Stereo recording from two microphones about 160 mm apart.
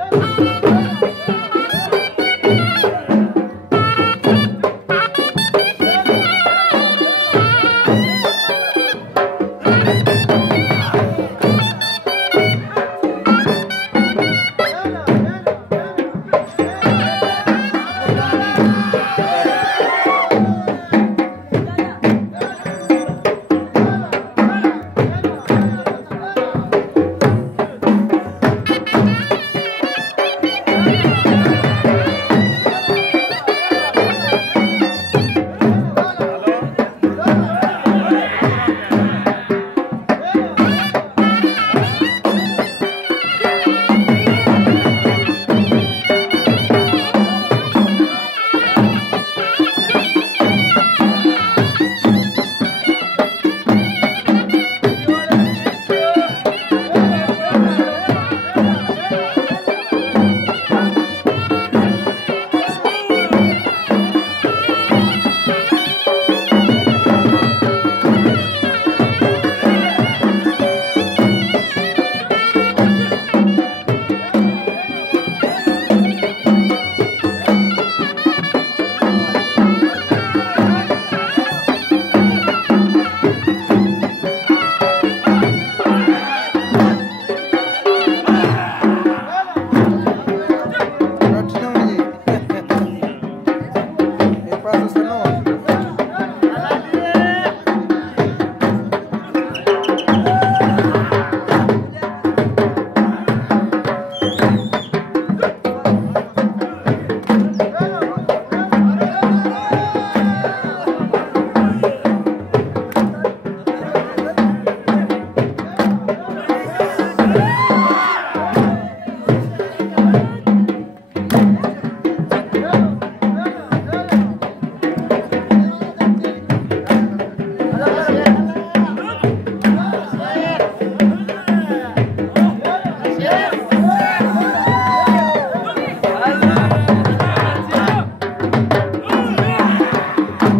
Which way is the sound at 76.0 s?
60° left (ahead or behind).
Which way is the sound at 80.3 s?
15° left (ahead or behind).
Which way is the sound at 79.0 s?
Centre (ahead or behind).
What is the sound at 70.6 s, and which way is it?
Music, 45° left (ahead or behind).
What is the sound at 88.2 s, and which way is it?
Music, 10° left (ahead or behind).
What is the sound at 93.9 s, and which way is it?
Music, 5° right (ahead or behind).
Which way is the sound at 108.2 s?
5° right (ahead or behind).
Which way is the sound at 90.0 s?
5° left (ahead or behind).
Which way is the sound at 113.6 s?
Centre (ahead or behind).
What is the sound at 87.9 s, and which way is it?
Music, 35° left (ahead or behind).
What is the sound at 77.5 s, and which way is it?
Music, 30° left (ahead or behind).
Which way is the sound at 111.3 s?
Centre (ahead or behind).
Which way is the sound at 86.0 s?
5° right (ahead or behind).